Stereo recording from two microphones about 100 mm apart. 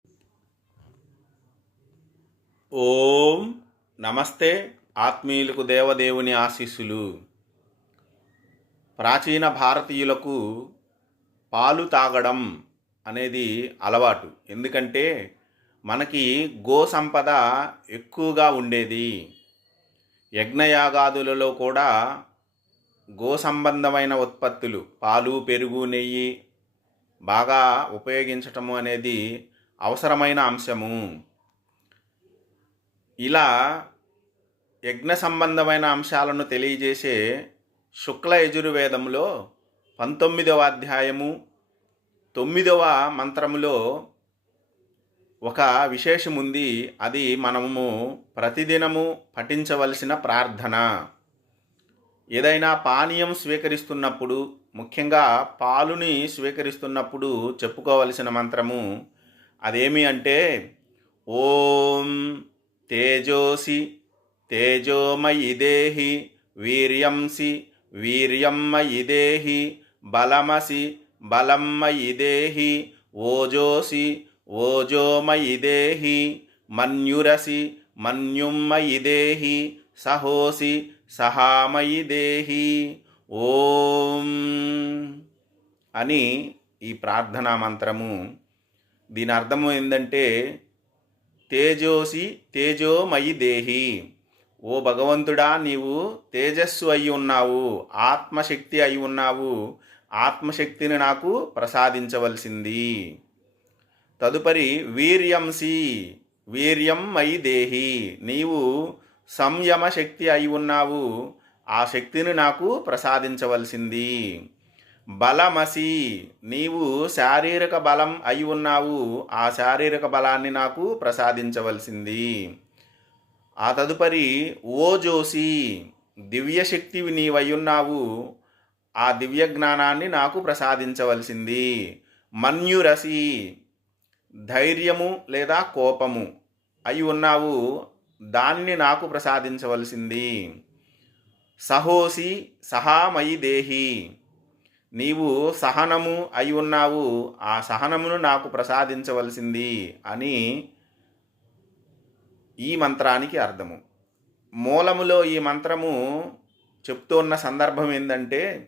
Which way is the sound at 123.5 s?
35° right (ahead or behind).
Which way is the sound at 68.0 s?
40° right (ahead or behind).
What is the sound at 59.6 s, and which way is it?
Speech, 35° right (ahead or behind).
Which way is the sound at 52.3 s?
35° right (ahead or behind).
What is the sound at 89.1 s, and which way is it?
Mantra, 35° right (ahead or behind).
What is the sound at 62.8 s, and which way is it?
Speech, 35° right (ahead or behind).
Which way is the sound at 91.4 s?
35° right (ahead or behind).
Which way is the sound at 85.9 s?
35° right (ahead or behind).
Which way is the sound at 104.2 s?
35° right (ahead or behind).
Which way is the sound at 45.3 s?
35° right (ahead or behind).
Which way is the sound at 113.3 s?
35° right (ahead or behind).